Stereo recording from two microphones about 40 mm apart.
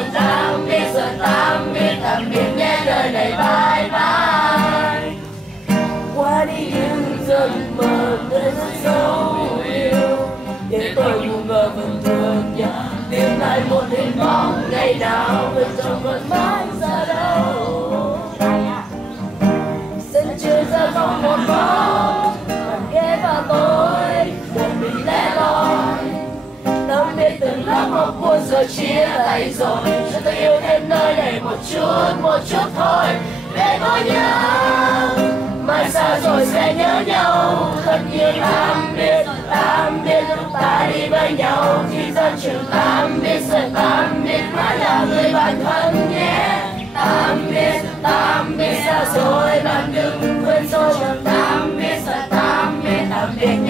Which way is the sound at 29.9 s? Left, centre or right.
Centre.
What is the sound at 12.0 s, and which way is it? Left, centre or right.
Music, centre.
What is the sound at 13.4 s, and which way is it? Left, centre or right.
Music, centre.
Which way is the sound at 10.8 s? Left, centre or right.
Centre.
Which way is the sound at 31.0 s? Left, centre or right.
Centre.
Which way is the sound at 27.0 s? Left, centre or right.
Centre.